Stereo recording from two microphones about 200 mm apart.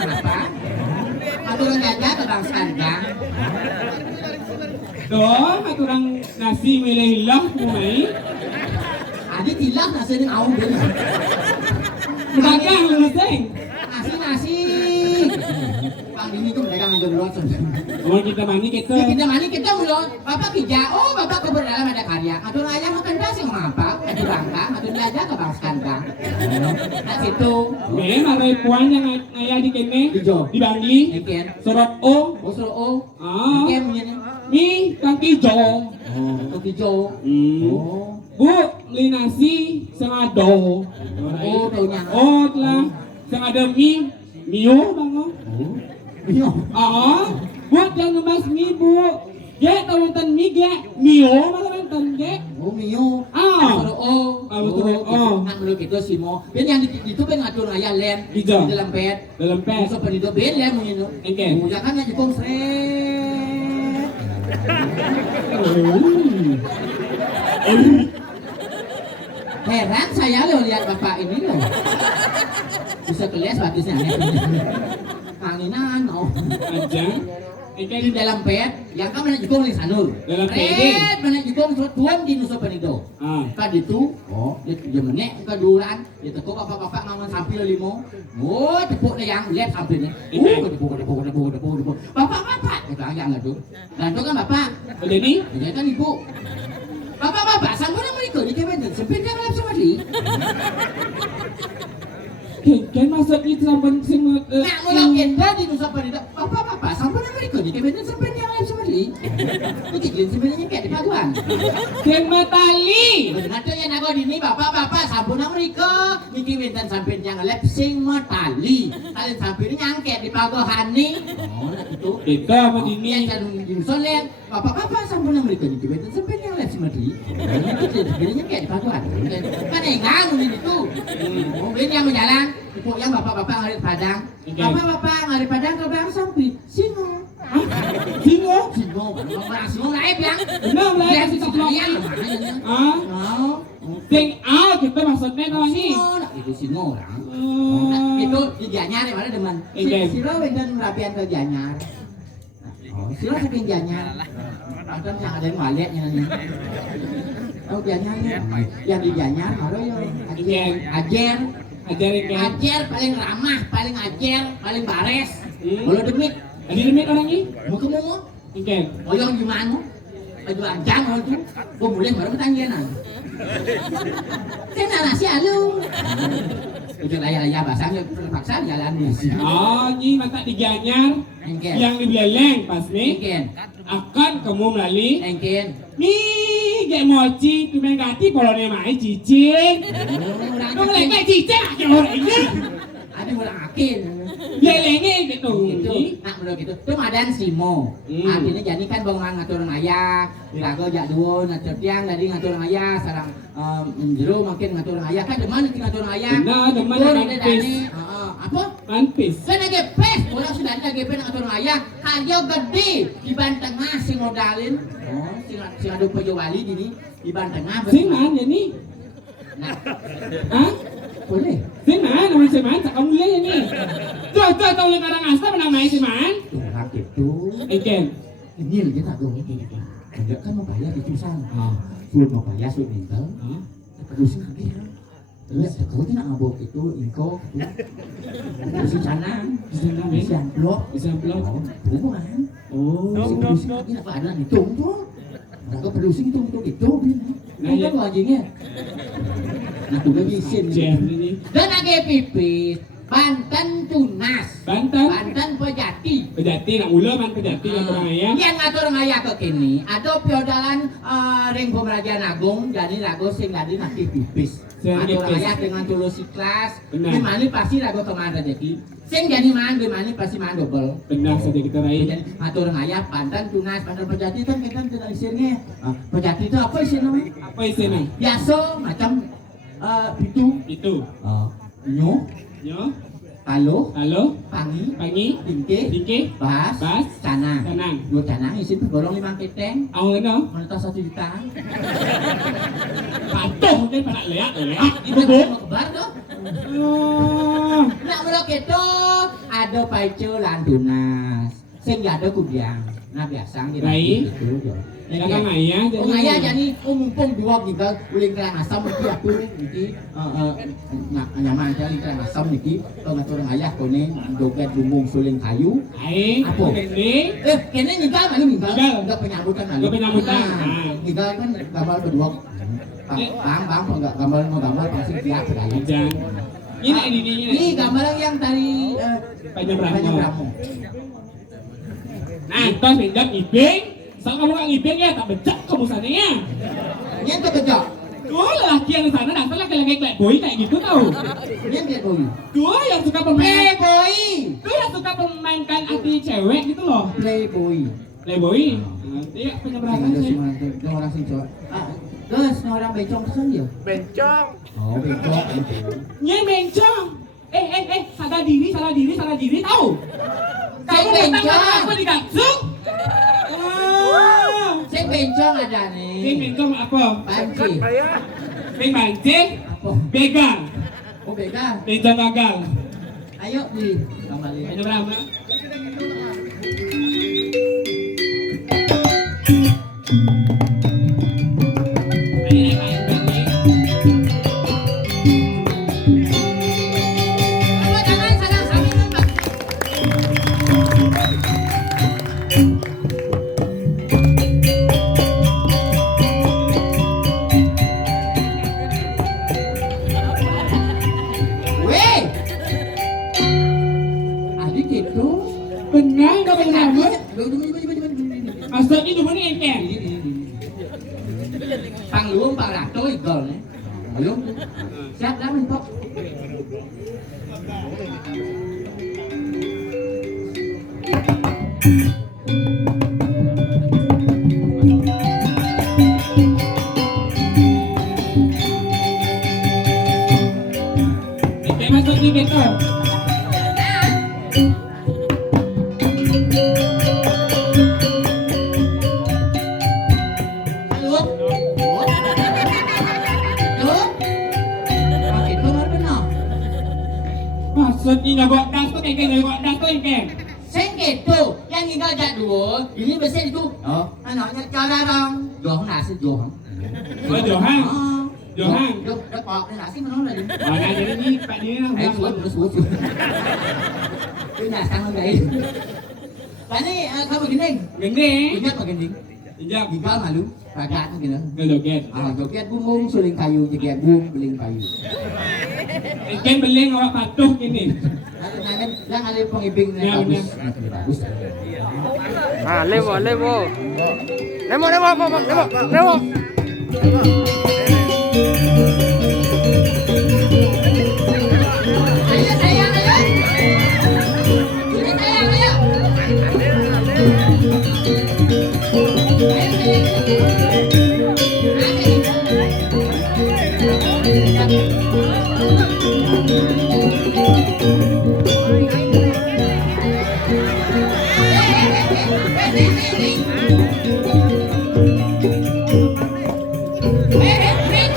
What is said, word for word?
Aturang jaga kadang sandang. Doh, aturang nasi milih-ilah mulai. Adi tilah nasi dengan awal dulu. Pedagang lu sing. Nasi nasi. Pang ini tuh pedagang yang dulu langsung. Oh kita mani kita. Ya, kita mani kita mulon. Bapak kerja. Oh bapak kebun dalam ada karya. Atur ayam makan nasi ngapa? Atur bangka. Atur jaga ke bang sandang. Nah situ. Eh marai puan yang ngaya di kene. Di Bangli. Sorot O. Oh sorot O. Ah. Mi kaki jo. Oh kaki jo. Oh. Bu, beli nasi sengado. Oh, taunya. Oh, telah. Sengado mie, mio bango. Oh, mio. Ah, bu jangan ngebahas mie bu. Ge tawantan mie ge, mio malah tawantan ge. Oh, mio. Ah, betul oh. Ah, betul oh. Nak dulu gitu sih mo. Ben yang itu ben ngatur ayah lem. Di dalam pet. Dalam pet. So pen itu ben lem mungkin. Oke. Oh, jangan yang jepong sret. Heran saya loh lihat bapak ini loh. Bisa keles batisnya. Anginan mau. Aja. Di dalam pet, yang kan mana jukung di sanur. Dalam pet mana jukung tuan di nusa penido. Kad itu, oh, dia menek keduran, dia tekuk bapak-bapak ngaman sampil limo. Oh, tepuk dia yang lihat sampilnya. Oh, tepuk, tepuk, tepuk, tepuk, tepuk. Bapak-bapak, kita yang enggak tuh. Dan tuh kan bapak. Jadi, jadi kan ibu. Bapak-bapak, sanggup nak mereka ni kemana? Sempit kan dalam semari. Kan masuk ni sampai semua. Nak mula kita di nusa penido. Bapak-bapak, sanggup nak mereka ni kemana? Sempit kan dalam semari. Kita jenis sebenarnya kayak di paduan. Kematali. Nanti yang nak di ni bapak-bapak sanggup nak mereka ni kemana? Sempit yang lep sing matali. Kalian sempit ni angket di paduan ni. Oh, nak itu. Kita apa di ni? Yang jangan di nusa lem. Bapak-bapak sanggup nak mereka ni kemana? Sempit yang lep semari. Sebenarnya kayak di paduan. Kan engang ini itu. Mungkin yang menjalan, ibu yang bapak-bapak ngarit Padang. Bapak-bapak ngarit Padang ke Bang Sampi. Singo. Singo? Singo. Orang singo naik yang. Benar lah. Yang si sekalian. Ah. Sing A kita maksudnya kawan ni. Itu singo orang. Itu di Gianyar yang mana deman. Siro dan merapian ke Gianyar. Siro saking Gianyar. Nonton yang ada yang maliknya nih. Oh Gianyar, yang di Gianyar, baru yang ajer, ajer, ajer, ajer paling ramah, paling ajer, paling bares. Kalau demit, ada demit orang ni? Mau ke mana? Ikan. Oh yang di mana? Baju anjang orang tu. Oh boleh baru bertanya nang. Saya nasi alu. Udah laya-laya basahnya terpaksa jalan ni. Oh ni mata di Gianyar, yang di Beleng pas ni. Akan kamu melalui. Ni kayak mochi tu mengganti kalau dia main cicing. Kau lagi main cicing aja orang ini. Ada orang akin. Dia lagi gitu. Nak menurut gitu. Tu madan simo. Artinya jadi kan bang ngatur ayah. Lagu jak dua ngatur tiang dari ngatur ayah. Sarang jero makin ngatur ayah kan deman ngatur ayah. Nah deman manpis. Apa? Manpis. Kan lagi pes. Orang sudah ada G P ngatur ayah. Kayu gede di ban tengah sing modalin. Oh, sing sing ada pejawali gini di ban tengah. Sing mana ni? Nah. Hah? Boleh. Sing mana? Nama sing mana? Tak kamu lihat ni. Tuh, tuh, tahu le kadang asal menang main sing mana? Orang itu. Ikan. Ini lagi tak tahu ini. Anda kan mau bayar di tulisan. Ah. Sudah mau bayar sudah mental. Ah. Terus lagi. Terus kau tidak ngabok itu info. Terus sana. Bisa blok. Bisa blok. Bukan. Oh. Terus lagi apa ada hitung tu? Mereka produksi itu itu itu. Nah ya wajibnya. Nah tu lagi isin. Dan lagi pipis. Banten Tunas. Banten. Banten Pejati. Pejati nak mula man Pejati yang orang ayah. Yang ngatur ayah ke kini. Ada piodalan ring Pemerajan Agung. Jadi lagu sing tadi nanti pipis. Ngatur ayah dengan tulus ikhlas. Ini pasti lagu kemana jadi. Sing jani mangan gue mani pasti mangan double. Benar saja kita raih. Atur hayat pandan tunas pandan pejati kan kita tidak isinya. Pejati itu apa isinya? Apa isinya? Biasa macam itu. Itu. Nyo. Nyo. Halo. Halo. Pangi. Pangi. Tingke. Tingke. Bas. Bas. Canang. Canang. Dua canang isi borong lima keteng. Awal no. Menetas satu juta. Patuh mungkin pada leak leak. Itu mau kebar tuh. Nak melok itu ada paice landunas. Sehingga ada kubiang. Nah biasa kita itu. Jangan ngaya. Oh ngaya jadi mumpung dua kita uling kerang asam mesti aku niki nyaman aja uling kerang asam niki kalau ngatur ngaya kone doget bumbung suling kayu. Apa? Kene? Eh kene nyinggal malu nyinggal. Enggak penyambutan malu. Enggak penyambutan. Nyinggal kan gambar berdua. Bang bang enggak gambar mau gambar pasti siap sekali. Ini ini ini. Ini gambar yang tadi Panjang Brahmo. Nah, itu pinjam ibing. Soal kamu kan ibing ya, tak becak kamu sana ya. Yang tak becak? Tuh lelaki yang di sana dasar laki-laki kayak boy kayak gitu tau. Yang kayak boy? Tuh yang suka pemain boy. Tuh yang suka memainkan hati cewek gitu loh. Playboy. Playboy? Nanti ya punya berapa sih? Itu orang sing cowok. Terus orang bencong pesan dia? Bencong. Oh bencong. Nye bencong. Eh eh eh salah diri salah diri salah diri tahu? Kamu datang sama aku di Gatsuk? Sing bencong ada nih. Sing bencong apa? Banci. Sing banci? Apa? Begal. Oh begal. Bencong gagal. Ayo di kembali. Ada berapa? Maksudnya itu mana engkel? Pangluung pak rato igol nih. Ayo, siap dah mentok. Kita masuk di betul. Ini nggak das tuh kayak gini, nggak das tuh yang kayak seng gitu, yang tinggal jadul, ini biasanya itu, oh, anaknya cara dong, Johan nasi Johan, oh Johan, Johan, Johan, udah kok nasi mana lagi? Mana jadi ini pak ini lah, eh suat terus suat, ini nasi sama guys, tadi kamu gini, gini, ingat apa gini? Injak, tinggal malu, ragat gitu, joget, ah joget bumbung suling kayu, joget bum beling kayu. Ikan beling orang patuh gini. Yang ada pengibing bagus. Bagus. Ah, lewo, lewo. Lewo, lewo, lewo, lewo. Ayo sayang, ayo. Ini sayang, ayo. Hey!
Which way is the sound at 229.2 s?
50° left (ahead or behind).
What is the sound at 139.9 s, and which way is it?
A woman's voice, 50° left (ahead or behind).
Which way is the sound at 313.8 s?
50° left (ahead or behind).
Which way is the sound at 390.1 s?
55° left (ahead or behind).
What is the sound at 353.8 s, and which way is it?
A man's voice, 50° right (ahead or behind).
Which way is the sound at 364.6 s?
50° left (ahead or behind).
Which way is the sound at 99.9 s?
25° right (ahead or behind).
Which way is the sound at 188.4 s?
50° left (ahead or behind).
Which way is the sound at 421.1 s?
35° right (ahead or behind).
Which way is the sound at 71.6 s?
25° right (ahead or behind).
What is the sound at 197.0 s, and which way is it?
A woman's voice, 50° left (ahead or behind).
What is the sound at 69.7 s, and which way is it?
A man's voice, 50° left (ahead or behind).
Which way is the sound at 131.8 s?
50° left (ahead or behind).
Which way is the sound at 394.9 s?
35° right (ahead or behind).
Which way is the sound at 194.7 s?
50° left (ahead or behind).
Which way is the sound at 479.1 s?
55° left (ahead or behind).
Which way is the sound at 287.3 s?
50° left (ahead or behind).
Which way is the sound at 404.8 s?
50° left (ahead or behind).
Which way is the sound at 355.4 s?
35° right (ahead or behind).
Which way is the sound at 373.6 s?
55° left (ahead or behind).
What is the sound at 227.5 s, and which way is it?
A woman's voice, 30° right (ahead or behind).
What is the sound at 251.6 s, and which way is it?
Speech, 50° left (ahead or behind).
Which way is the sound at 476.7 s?
50° left (ahead or behind).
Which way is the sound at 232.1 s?
50° left (ahead or behind).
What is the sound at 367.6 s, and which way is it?
A man's voice, 55° right (ahead or behind).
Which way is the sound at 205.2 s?
50° left (ahead or behind).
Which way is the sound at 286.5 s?
50° left (ahead or behind).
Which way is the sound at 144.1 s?
50° left (ahead or behind).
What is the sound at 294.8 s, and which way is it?
Speech, 50° left (ahead or behind).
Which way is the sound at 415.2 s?
50° left (ahead or behind).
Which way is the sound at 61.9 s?
50° left (ahead or behind).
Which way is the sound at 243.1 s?
55° right (ahead or behind).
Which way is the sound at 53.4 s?
50° left (ahead or behind).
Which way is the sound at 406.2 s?
50° left (ahead or behind).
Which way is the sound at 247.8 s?
50° left (ahead or behind).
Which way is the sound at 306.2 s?
50° left (ahead or behind).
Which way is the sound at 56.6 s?
50° left (ahead or behind).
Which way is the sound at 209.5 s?
50° left (ahead or behind).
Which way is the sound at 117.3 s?
50° left (ahead or behind).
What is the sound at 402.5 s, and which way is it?
Music, 35° right (ahead or behind).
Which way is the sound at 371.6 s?
50° left (ahead or behind).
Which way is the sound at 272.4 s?
50° left (ahead or behind).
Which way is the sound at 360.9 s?
50° left (ahead or behind).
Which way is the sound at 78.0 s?
50° left (ahead or behind).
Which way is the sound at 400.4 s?
35° right (ahead or behind).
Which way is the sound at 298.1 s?
50° left (ahead or behind).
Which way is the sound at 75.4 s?
50° left (ahead or behind).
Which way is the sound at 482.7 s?
15° right (ahead or behind).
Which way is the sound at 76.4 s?
25° right (ahead or behind).